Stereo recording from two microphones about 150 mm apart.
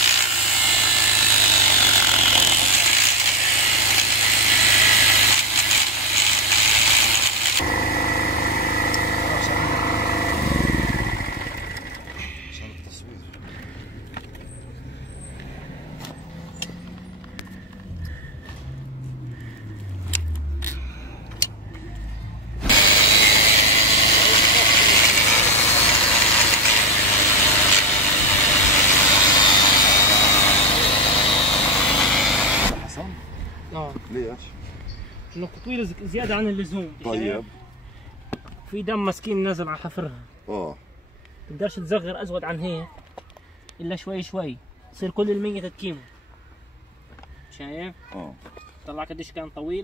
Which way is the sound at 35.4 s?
40° right (ahead or behind).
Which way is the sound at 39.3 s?
25° right (ahead or behind).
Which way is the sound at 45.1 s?
15° right (ahead or behind).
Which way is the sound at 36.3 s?
20° right (ahead or behind).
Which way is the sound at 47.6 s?
Centre (ahead or behind).